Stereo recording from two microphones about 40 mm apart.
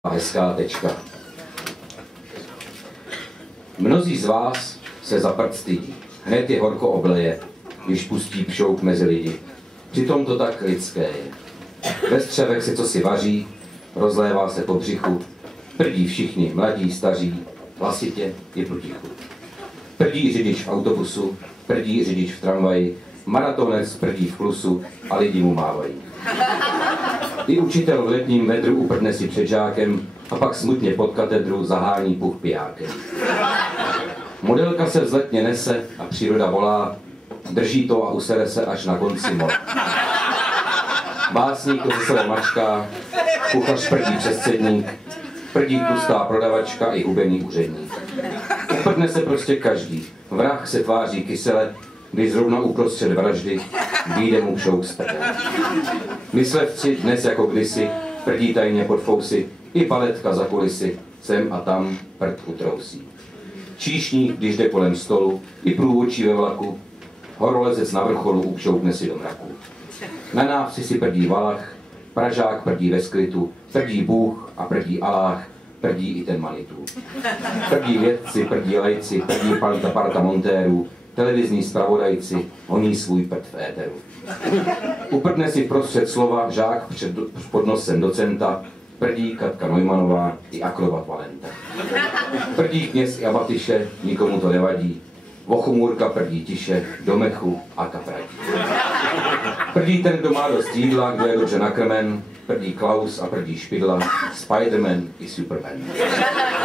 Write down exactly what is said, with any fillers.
Hezká tečka. Mnozí z vás se za prd stydí. Hned je horko obleje, když pustí pšouk mezi lidi. Přitom to tak lidské je. Ve střevech se cosi vaří, rozlévá se po břichu, prdí všichni, mladí, staří, hlasitě i potichu. Prdí řidič v autobusu, prdí řidič v tramvaji, maratonec prdí v klusu a lidi mu mávají. I učitel v letním vedru uprdne si před žákem a pak smutně pod katedru zahání puch pijákem. Modelka se vzletně nese a příroda volá, drží to a usere se až na konci mor. Básník to ze sebou mačká, kuchař prdí přescedník, prdí tlustá prodavačka i hubený úředník. Uprdne se prostě každý, vrah se tváří kysele, když zrovna uprostřed vraždy vyjde mu pšouk z prdele. Myslevci dnes jako kdysi prdí tajně pod fousy, i paletka za kulisy, sem a tam prd utrousí. Číšník, když jde kolem stolu, i průvodčí ve vlaku, horolezec na vrcholu upšoukne si do mraku. Na návsi si prdí Valach, Pražák prdí ve skrytu, prdí Bůh a prdí Aláh, prdí i ten Manitou. Prdí vědci, prdí lajci, prdí parta parta montérů, televizní zpravodajci honí svůj prd v éteru. Uprdne si prostřed slova žák před, pod nosem docenta, prdí Katka Neumannová i akrobat Valenta. Prdí kněz i abatyše, nikomu to nevadí. Vochumůrka prdí tiše, do mechu a kapradí. Prdí ten, kdo má dost jídla, kdo je dobře nakrmen, prdí Klaus a prdí Špidla, Spiderman i Superman.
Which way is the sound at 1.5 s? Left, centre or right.
Centre.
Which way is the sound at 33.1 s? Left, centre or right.
Left.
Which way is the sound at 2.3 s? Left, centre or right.
Centre.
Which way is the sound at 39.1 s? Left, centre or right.
Centre.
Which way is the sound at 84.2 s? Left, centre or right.
Left.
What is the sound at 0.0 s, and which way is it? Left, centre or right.
Speech, centre.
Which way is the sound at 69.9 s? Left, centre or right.
Left.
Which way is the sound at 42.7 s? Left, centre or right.
Centre.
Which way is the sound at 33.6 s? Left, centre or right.
Centre.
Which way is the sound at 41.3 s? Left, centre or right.
Centre.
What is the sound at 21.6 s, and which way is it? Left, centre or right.
Speech, centre.